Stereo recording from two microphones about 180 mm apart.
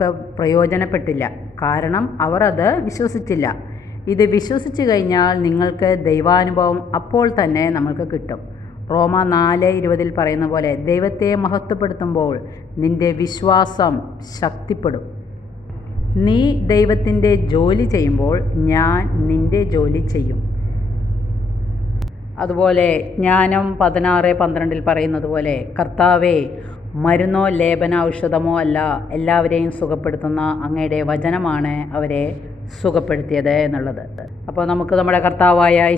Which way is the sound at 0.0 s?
20° left (ahead or behind).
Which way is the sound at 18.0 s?
20° left (ahead or behind).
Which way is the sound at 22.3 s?
5° left (ahead or behind).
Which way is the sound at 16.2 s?
25° left (ahead or behind).